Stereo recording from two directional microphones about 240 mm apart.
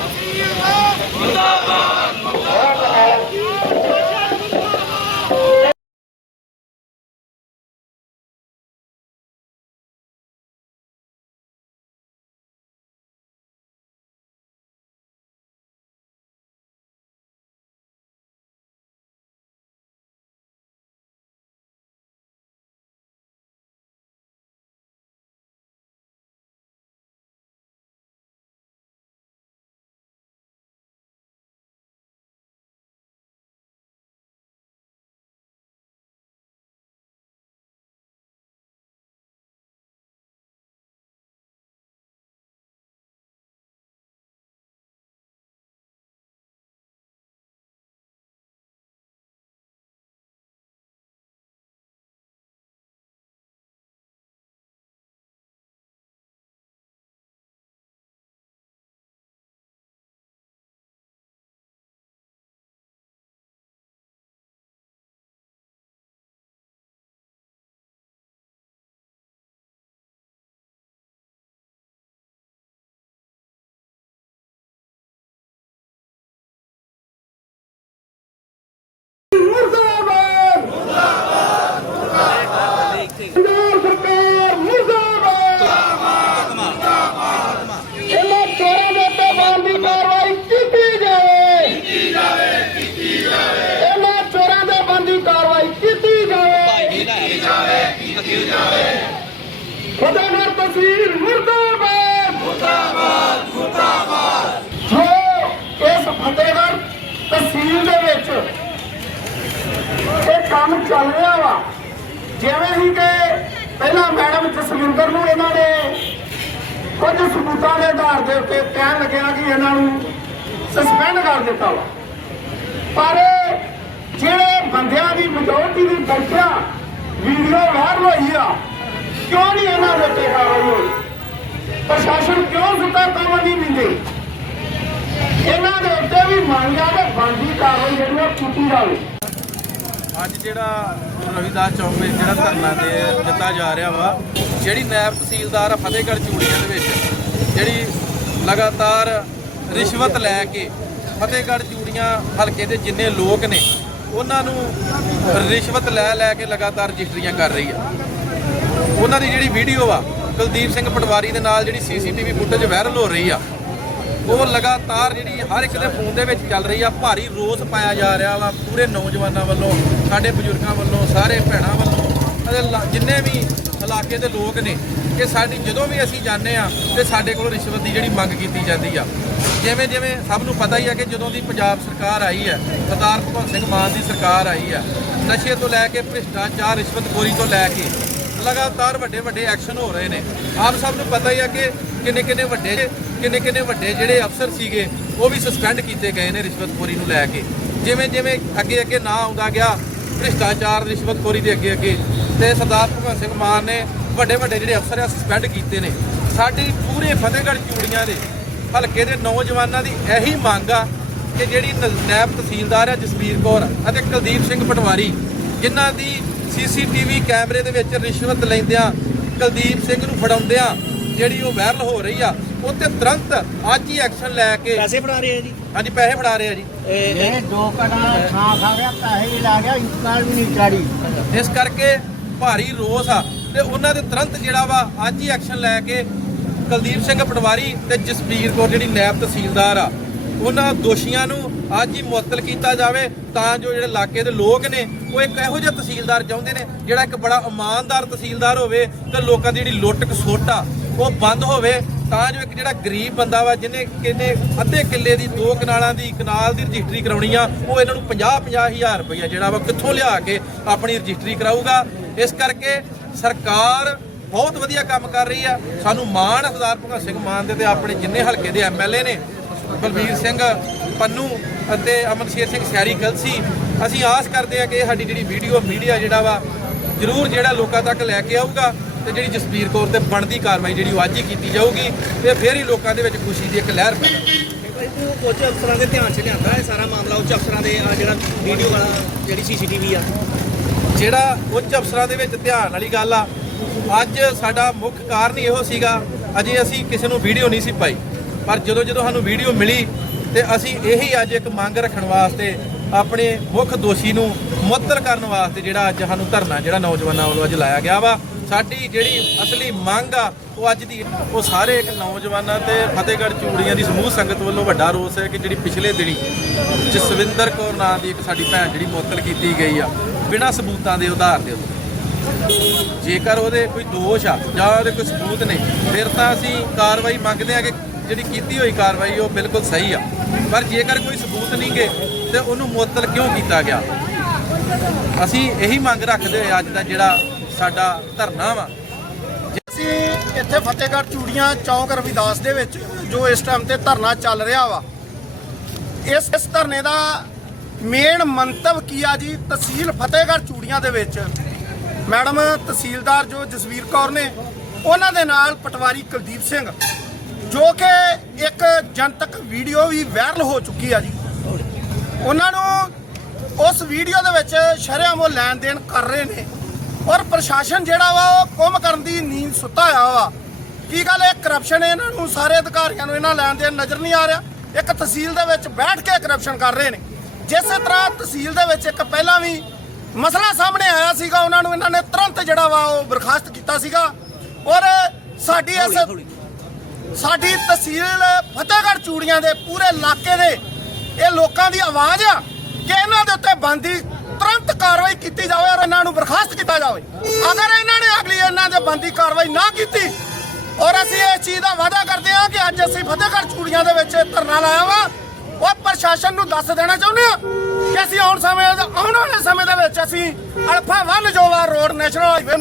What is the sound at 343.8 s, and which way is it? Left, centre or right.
Speech, centre.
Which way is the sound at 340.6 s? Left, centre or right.
Centre.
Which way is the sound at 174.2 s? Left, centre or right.
Centre.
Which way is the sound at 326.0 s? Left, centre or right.
Centre.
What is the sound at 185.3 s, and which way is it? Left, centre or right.
A man's voice, centre.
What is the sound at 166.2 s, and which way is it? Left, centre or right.
Speech, centre.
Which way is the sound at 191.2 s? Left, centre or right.
Centre.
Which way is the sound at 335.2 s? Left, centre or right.
Centre.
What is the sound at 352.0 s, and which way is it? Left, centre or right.
Speech, centre.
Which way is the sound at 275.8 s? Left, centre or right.
Centre.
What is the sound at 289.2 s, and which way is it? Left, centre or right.
Speech, left.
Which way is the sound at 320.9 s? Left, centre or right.
Centre.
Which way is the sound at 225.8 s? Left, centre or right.
Centre.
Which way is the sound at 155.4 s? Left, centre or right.
Centre.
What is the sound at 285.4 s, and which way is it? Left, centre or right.
Speech, left.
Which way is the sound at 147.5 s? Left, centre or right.
Centre.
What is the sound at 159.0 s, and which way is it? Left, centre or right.
Speech, centre.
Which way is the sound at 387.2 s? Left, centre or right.
Centre.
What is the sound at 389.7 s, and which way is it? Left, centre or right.
A man's voice, centre.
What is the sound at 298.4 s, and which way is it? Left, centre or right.
Speech, centre.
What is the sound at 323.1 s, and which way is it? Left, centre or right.
Speech, centre.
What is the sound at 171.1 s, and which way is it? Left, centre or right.
Speech, centre.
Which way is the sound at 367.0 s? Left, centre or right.
Centre.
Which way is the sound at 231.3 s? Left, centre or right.
Centre.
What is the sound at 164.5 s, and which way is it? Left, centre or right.
Speech, centre.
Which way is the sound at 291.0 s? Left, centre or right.
Centre.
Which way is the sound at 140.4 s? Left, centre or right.
Centre.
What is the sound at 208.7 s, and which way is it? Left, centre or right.
Speech, centre.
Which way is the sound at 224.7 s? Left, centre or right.
Left.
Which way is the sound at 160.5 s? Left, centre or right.
Centre.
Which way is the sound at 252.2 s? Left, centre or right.
Centre.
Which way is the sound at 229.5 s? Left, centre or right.
Centre.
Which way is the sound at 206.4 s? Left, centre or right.
Centre.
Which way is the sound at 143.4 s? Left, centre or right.
Centre.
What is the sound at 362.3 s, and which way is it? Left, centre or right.
Speech, centre.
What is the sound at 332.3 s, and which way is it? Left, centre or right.
Speech, centre.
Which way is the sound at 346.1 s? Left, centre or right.
Centre.